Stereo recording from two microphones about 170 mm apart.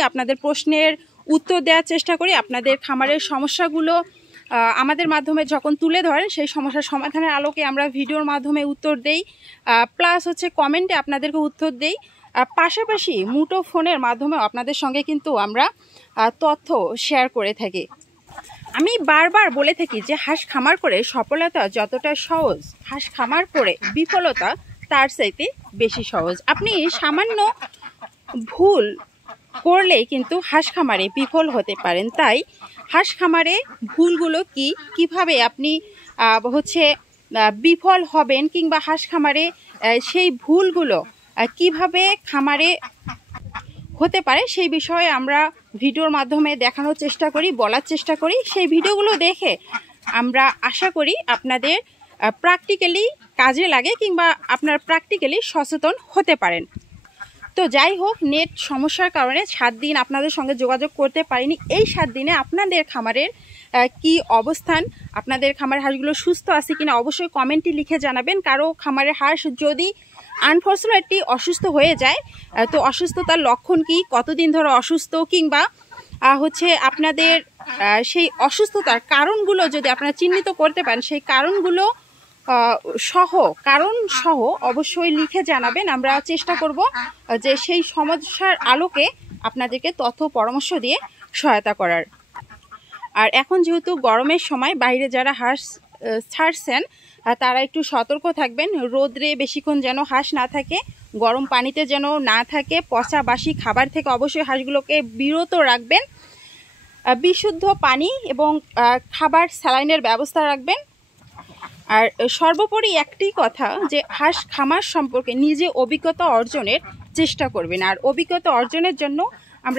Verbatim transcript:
আপনাদের প্রশ্নের উত্তর দেওয়ার চেষ্টা করি। আপনাদের খামারের সমস্যাগুলো আমাদের মাধ্যমে যখন তুলে ধরেন সেই সমস্যার সমাধানের আলোকে আমরা ভিডিওর মাধ্যমে উত্তর দেই, প্লাস হচ্ছে কমেন্টে আপনাদেরকে উত্তর দেই। পাশাপাশি মুঠোফোনের মাধ্যমে আপনাদের সঙ্গে কিন্তু আমরা তথ্য শেয়ার করে থাকি। আমি বারবার বলে থাকি যে হাঁস খামার করে সফলতা যতটা সহজ, হাঁস খামার করে বিফলতা তার চাইতে বেশি সহজ। আপনি সামান্য ভুল করলেই কিন্তু হাঁস খামারে বিফল হতে পারেন। তাই হাঁস খামারে ভুলগুলো কি, কিভাবে আপনি হচ্ছে বিফল হবেন, কিংবা হাঁস খামারে সেই ভুলগুলো কিভাবে খামারে হতে পারে সেই বিষয়ে আমরা ভিডিওর মাধ্যমে দেখানোর চেষ্টা করি, বলার চেষ্টা করি। সেই ভিডিওগুলো দেখে আমরা আশা করি আপনাদের প্র্যাকটিক্যালি কাজে লাগে, কিংবা আপনার প্র্যাকটিক্যালি সচেতন হতে পারেন। তো যাই হোক, নেট সমস্যার কারণে সাত দিন আপনাদের সঙ্গে যোগাযোগ করতে পারিনি। এই সাত দিনে আপনাদের খামারের কি অবস্থান, আপনাদের খামারের হাঁসগুলো সুস্থ আছে কিনা অবশ্যই কমেন্টে লিখে জানাবেন। কারো খামারের হাঁস যদি আনফর্চুনেটলি অসুস্থ হয়ে যায়, তো অসুস্থতার লক্ষণ কি, কতদিন ধরে অসুস্থ, কিংবা হচ্ছে আপনাদের সেই অসুস্থতার কারণগুলো যদি আপনারা চিহ্নিত করতে পারেন, সেই কারণগুলো সহ কারণ সহ অবশ্যই লিখে জানাবেন। আমরা চেষ্টা করব যে সেই সমস্যার আলোকে আপনাদেরকে তথ্য পরামর্শ দিয়ে সহায়তা করার। আর এখন যেহেতু গরমের সময়, বাইরে যারা হাঁস ছাড়ছেন তারা একটু সতর্ক থাকবেন। রোদ্রে বেশিক্ষণ যেন হাঁস না থাকে, গরম পানিতে যেন না থাকে, পচা বাসি খাবার থেকে অবশ্যই হাঁসগুলোকে বিরত রাখবেন। বিশুদ্ধ পানি এবং খাবার স্যালাইনের ব্যবস্থা রাখবেন। আর সর্বোপরি একটি কথা, যে হাঁস খামার সম্পর্কে নিজে অভিজ্ঞতা অর্জনের চেষ্টা করবেন। আর অভিজ্ঞতা অর্জনের জন্য আমরা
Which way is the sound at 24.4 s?
5° right (ahead or behind).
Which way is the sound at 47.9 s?
5° right (ahead or behind).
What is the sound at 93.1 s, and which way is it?
Speech, 5° right (ahead or behind).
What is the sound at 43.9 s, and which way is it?
A woman's voice, 5° right (ahead or behind).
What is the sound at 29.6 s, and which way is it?
A woman's voice, 10° right (ahead or behind).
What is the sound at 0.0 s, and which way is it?
Speech, 5° left (ahead or behind).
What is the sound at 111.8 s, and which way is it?
A woman's voice, centre (ahead or behind).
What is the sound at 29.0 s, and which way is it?
Fowl, 30° left (ahead or behind).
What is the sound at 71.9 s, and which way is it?
Speech, 5° right (ahead or behind).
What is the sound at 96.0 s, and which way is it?
A woman's voice, centre (ahead or behind).